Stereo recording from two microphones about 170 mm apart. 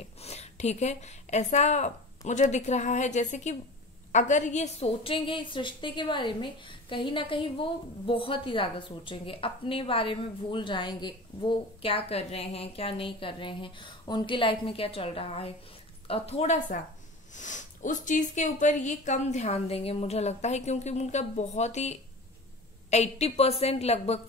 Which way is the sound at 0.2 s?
40° left (ahead or behind).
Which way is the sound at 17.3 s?
45° left (ahead or behind).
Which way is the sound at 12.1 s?
35° left (ahead or behind).